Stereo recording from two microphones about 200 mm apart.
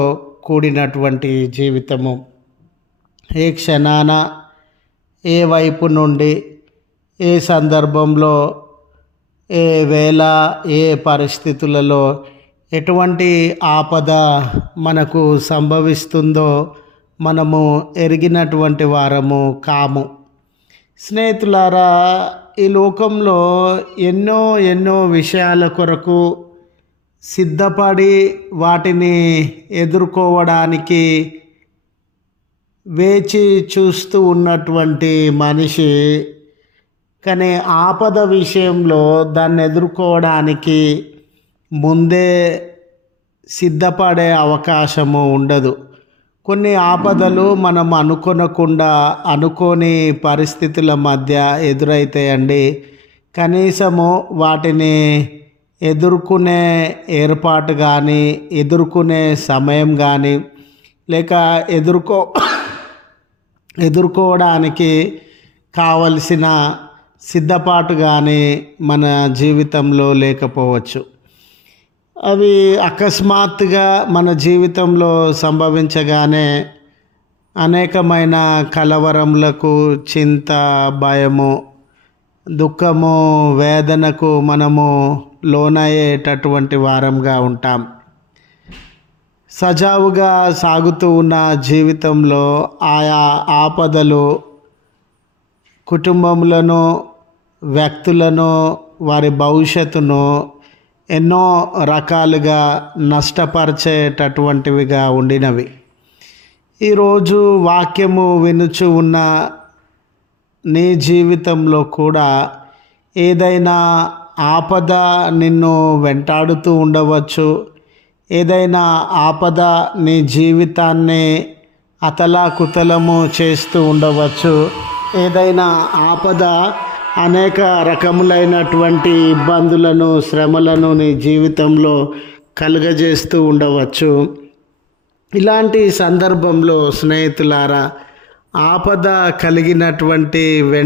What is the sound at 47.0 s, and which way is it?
A man's voice, 30° left (ahead or behind).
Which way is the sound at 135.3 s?
45° left (ahead or behind).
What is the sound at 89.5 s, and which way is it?
Mantra, 35° left (ahead or behind).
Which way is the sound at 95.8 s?
35° left (ahead or behind).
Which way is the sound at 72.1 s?
30° left (ahead or behind).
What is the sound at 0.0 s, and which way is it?
Speech, 40° left (ahead or behind).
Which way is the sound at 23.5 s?
30° left (ahead or behind).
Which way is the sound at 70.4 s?
35° left (ahead or behind).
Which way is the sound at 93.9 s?
35° left (ahead or behind).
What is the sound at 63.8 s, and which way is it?
A man's voice, 40° left (ahead or behind).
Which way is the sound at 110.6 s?
35° left (ahead or behind).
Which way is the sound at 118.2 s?
30° left (ahead or behind).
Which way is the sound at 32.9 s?
30° left (ahead or behind).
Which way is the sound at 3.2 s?
35° left (ahead or behind).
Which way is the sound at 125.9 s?
55° left (ahead or behind).